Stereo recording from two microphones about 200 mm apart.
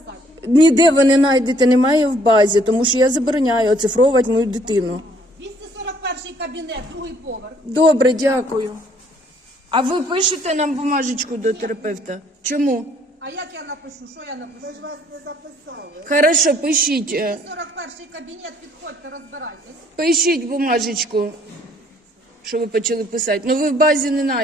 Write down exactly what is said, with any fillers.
Ніде ви не знайдете, немає в базі, тому що я забороняю оцифровувати мою дитину. двісті сорок перший кабінет, другий поверх. Добре, дякую. А ви пишете нам бумажечку до терапевта? Чому? А як я напишу? Що я напишу? Ми ж вас не записали. Хорошо, пишіть. двісті сорок перший кабінет, підходьте, розбирайтесь. Пишіть бумажечку, що ви почали писати. Ну ви в базі не знаєте.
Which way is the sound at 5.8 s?
60° right (ahead or behind).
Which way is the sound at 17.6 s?
75° right (ahead or behind).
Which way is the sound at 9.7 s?
25° right (ahead or behind).